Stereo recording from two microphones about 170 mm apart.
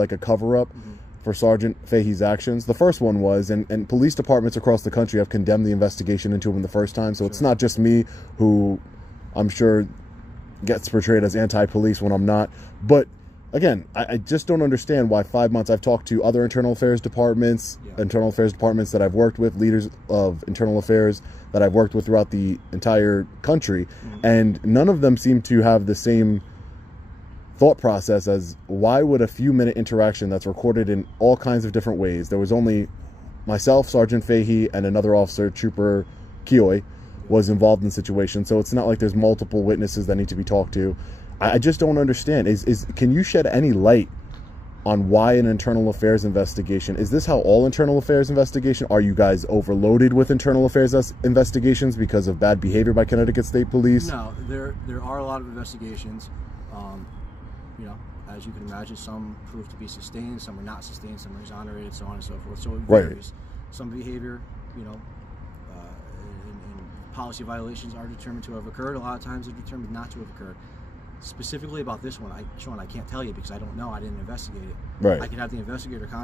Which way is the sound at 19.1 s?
20° left (ahead or behind).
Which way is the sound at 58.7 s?
10° left (ahead or behind).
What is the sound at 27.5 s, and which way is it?
Speech, 15° left (ahead or behind).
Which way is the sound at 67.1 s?
10° left (ahead or behind).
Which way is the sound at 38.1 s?
15° left (ahead or behind).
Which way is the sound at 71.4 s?
10° left (ahead or behind).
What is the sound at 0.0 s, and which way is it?
Speech, 15° left (ahead or behind).